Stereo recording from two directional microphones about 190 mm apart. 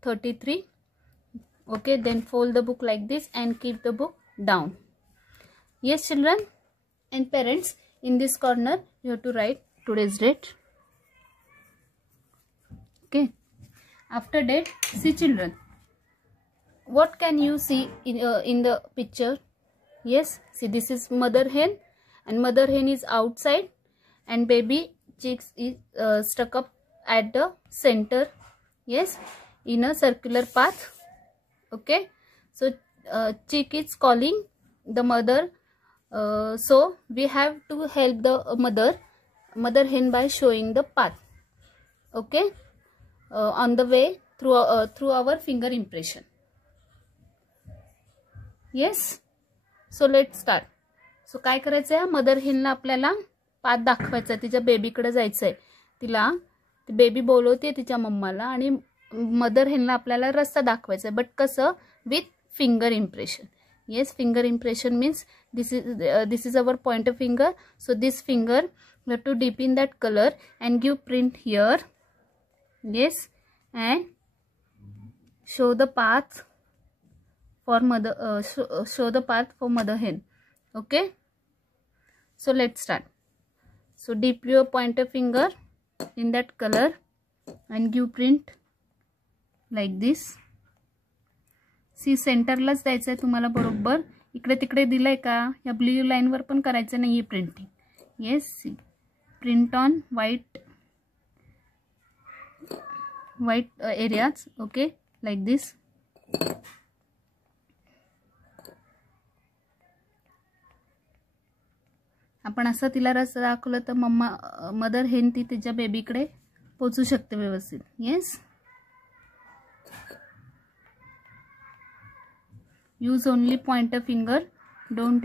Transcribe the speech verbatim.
thirty-three. Okay, then fold the book like this and keep the book down. Yes children and parents, in this corner you have to write today's date. Okay, after that, see children, what can you see in, uh, in the picture? Yes, see, this is mother hen, and mother hen is outside and baby chicks is uh, stuck up at the center. Yes, in a circular path. Okay, so uh, chick is calling the mother, uh, so we have to help the mother mother hen by showing the path. Okay, uh, on the way through uh, through our finger impression. Yes, so let's start. So काय करायचं आहे, mother हिनला आपल्याला path दाखवायचा, तिच्या बेबीकडे जायचं आहे. तिला ती बेबी बोलवते तिच्या मम्माला आणि मदर हिनला आपल्याला रस्ता दाखवायचा आहे, बट कसं, with finger impression. Yes, finger impression means this is this is our point of finger. So this finger you have to dip in that color and give print here. Yes, and show the path for mother uh, show, uh, show the path for mother hen. Okay, so let's start. So dip your pointer finger in that color and give print like this. See, सेंटरलाच द्यायचं आहे तुम्हाला बरोबर. इकडे तिकडे दिलंय का, या blue line वर पण करायचं नाहीये printing. Yes, C, print on white white uh, areas. Okay, like this. आपण असं तिला रस्ता दाखवलं तर मम्मा मदर हेन ती तिच्या बेबीकडे पोहोचू शकते व्यवस्थित. Yes, use only pointer finger, don't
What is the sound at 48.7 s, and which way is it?
A woman's voice, 15° left (ahead or behind).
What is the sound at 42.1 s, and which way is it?
A woman's voice, 15° left (ahead or behind).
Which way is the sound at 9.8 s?
20° right (ahead or behind).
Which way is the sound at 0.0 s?
5° left (ahead or behind).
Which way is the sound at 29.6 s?
10° left (ahead or behind).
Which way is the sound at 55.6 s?
10° left (ahead or behind).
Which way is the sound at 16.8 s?
10° left (ahead or behind).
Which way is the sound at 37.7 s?
20° left (ahead or behind).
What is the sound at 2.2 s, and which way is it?
Speech, 5° left (ahead or behind).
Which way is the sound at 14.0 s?
5° left (ahead or behind).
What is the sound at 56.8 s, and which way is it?
A woman's voice, 10° left (ahead or behind).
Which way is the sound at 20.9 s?
10° left (ahead or behind).